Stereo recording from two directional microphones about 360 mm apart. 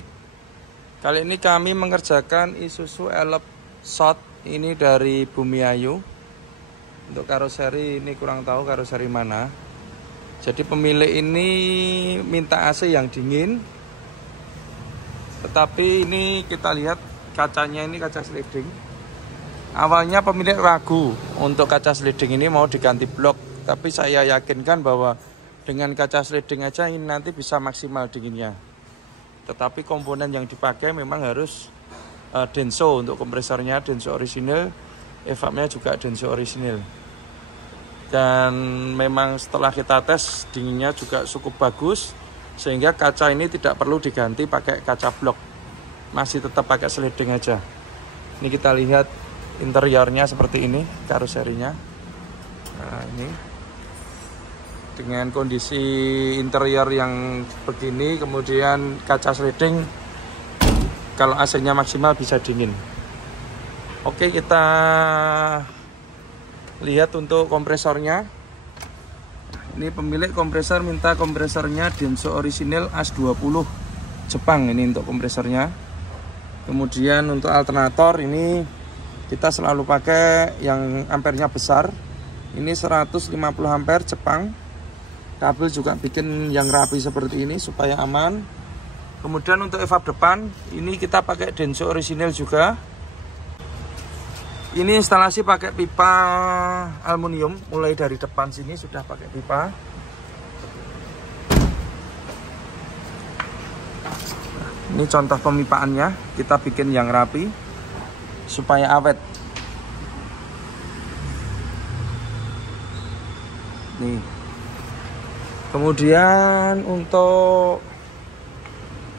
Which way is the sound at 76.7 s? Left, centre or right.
Centre.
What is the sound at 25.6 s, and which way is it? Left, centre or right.
Speech, centre.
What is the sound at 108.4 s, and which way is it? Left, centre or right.
Speech, centre.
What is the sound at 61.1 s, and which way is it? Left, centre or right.
Speech, centre.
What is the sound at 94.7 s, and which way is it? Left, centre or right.
Speech, centre.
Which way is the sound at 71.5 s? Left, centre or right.
Centre.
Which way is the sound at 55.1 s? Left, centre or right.
Centre.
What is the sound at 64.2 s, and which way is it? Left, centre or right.
Speech, centre.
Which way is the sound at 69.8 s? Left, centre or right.
Centre.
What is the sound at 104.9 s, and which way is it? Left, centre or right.
Speech, centre.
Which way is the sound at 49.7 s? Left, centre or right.
Centre.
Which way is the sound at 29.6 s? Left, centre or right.
Centre.